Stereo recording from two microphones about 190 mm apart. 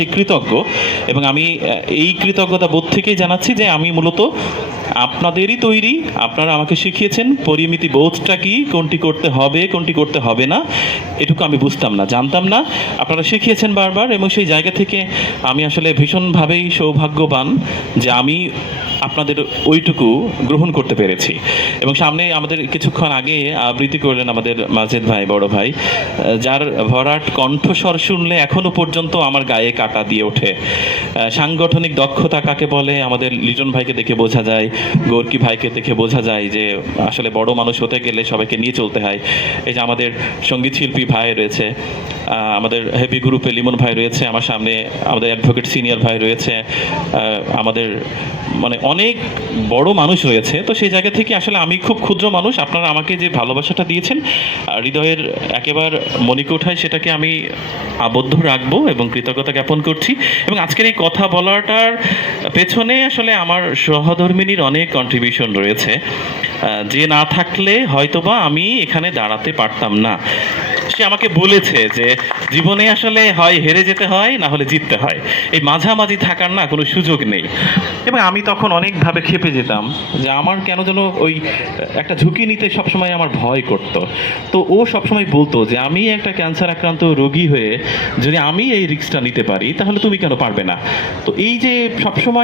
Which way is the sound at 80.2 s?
20° left (ahead or behind).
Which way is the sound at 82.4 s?
20° left (ahead or behind).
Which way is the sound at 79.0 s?
Centre (ahead or behind).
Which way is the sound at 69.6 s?
30° right (ahead or behind).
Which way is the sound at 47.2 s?
30° right (ahead or behind).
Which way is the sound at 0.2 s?
30° right (ahead or behind).